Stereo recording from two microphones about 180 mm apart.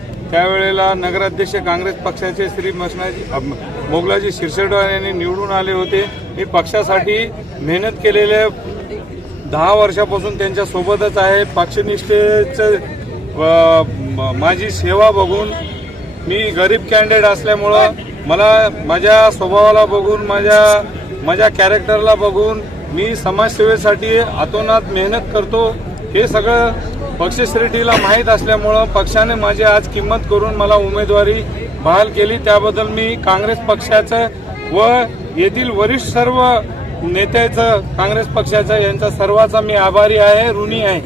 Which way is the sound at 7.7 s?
25° right (ahead or behind).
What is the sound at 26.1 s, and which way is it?
Speech, 30° right (ahead or behind).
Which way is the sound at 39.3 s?
10° right (ahead or behind).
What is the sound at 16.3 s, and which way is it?
Speech, 30° right (ahead or behind).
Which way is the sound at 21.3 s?
25° right (ahead or behind).